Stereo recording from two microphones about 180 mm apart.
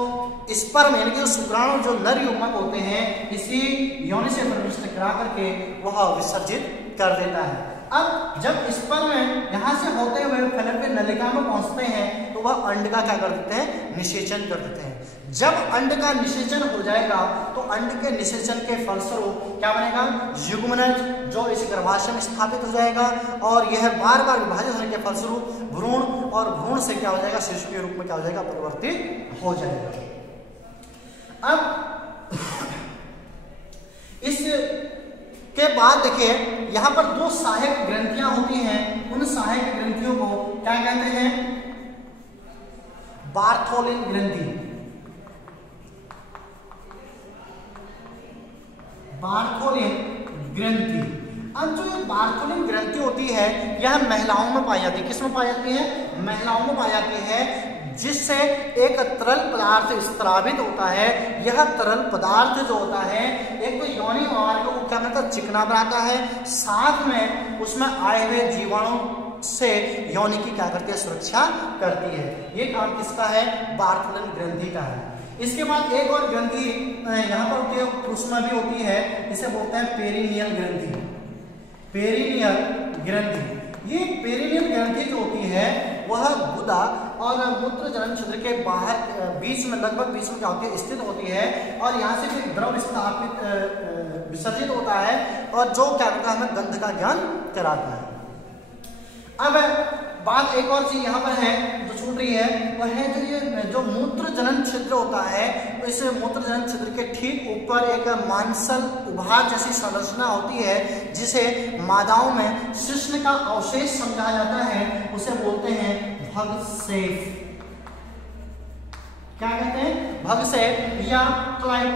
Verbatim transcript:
Sperm यानी कि जो शुक्राणु जो नर युग्मक होते हैं इसी योनि से प्रविष्ट करा करके वह विसर्जित कर देता है। अब जब स्पर्म यहाँ से होते हुए फलन पे नलिका में पहुंचते हैं तो वह अंड का क्या कर देते हैं, निषेचन कर देते हैं। जब अंड का निषेचन हो जाएगा तो अंड के निषेचन के फलस्वरूप क्या बनेगा, युग्मनज जो इस गर्भाशय में स्थापित हो जाएगा और यह बार बार विभाजित होने के फलस्वरूप भ्रूण और भ्रूण से क्या हो जाएगा, शिशु के रूप में क्या हो जाएगा, परिवर्तित हो जाएगा। अब इस के बाद देखिए यहाँ पर दो सहायक ग्रंथियां होती हैं, उन सहायक ग्रंथियों को क्या कहते हैं, बार्थोलिन ग्रंथि, बार्थोलिन ग्रंथि। अब जो ये बार्थोलिन ग्रंथि होती है यह महिलाओं में पाई जाती है। किसमें पाई जाती है, महिलाओं में पाई जाती है, जिससे एक तरल पदार्थ स्त्रावित होता है। यह तरल पदार्थ जो होता है एक तो योनि मार्ग को क्या करता है, चिकना बनाता है, साथ में उसमें आए हुए जीवाणु से योनि की क्या करती है, सुरक्षा करती है। ये काम किसका है, बार्थोलिन ग्रंथि का है। इसके बाद एक और ग्रंथि यहाँ पर होती है, पुरुष में भी होती है, इसे बोलते हैं पेरिनियल ग्रंथि, पेरिनियल ग्रंथि। ये पेरिनियल ग्रंथि जो होती है वह गुदा और मूत्र जनन छिद्र के बाहर बीच में लगभग बीच में क्या होती है, स्थित होती है और यहाँ से फिर द्रव स्थापित विसर्जित होता है और जो क्या करता है, हमें गंध का ज्ञान कराता है। अब बात एक और चीज यहाँ पर है जो छूट रही है, वह है जो ये जो मूत्र जनन छिद्र होता है, तो इस मूत्र जनन छिद्र के ठीक ऊपर एक मांसल उभार जैसी संरचना होती है जिसे मादाओं में शिश्न का अवशेष समझा जाता है, उसे बोलते हैं भगसेफ। क्या कहते हैं, भगसेफ या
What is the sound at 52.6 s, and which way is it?
A woman's voice, 15° left (ahead or behind).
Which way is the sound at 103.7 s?
10° left (ahead or behind).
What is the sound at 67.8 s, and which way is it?
A woman's voice, 15° left (ahead or behind).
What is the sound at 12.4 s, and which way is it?
A man's voice, 10° left (ahead or behind).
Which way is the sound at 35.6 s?
15° left (ahead or behind).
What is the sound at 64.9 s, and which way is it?
A woman's voice, 15° left (ahead or behind).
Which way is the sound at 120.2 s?
10° left (ahead or behind).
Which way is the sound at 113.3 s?
Centre (ahead or behind).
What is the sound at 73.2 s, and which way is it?
A woman's voice, 20° left (ahead or behind).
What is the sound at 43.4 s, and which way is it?
A woman's voice, 15° left (ahead or behind).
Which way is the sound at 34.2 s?
5° left (ahead or behind).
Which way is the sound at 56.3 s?
15° left (ahead or behind).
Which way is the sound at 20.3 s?
15° left (ahead or behind).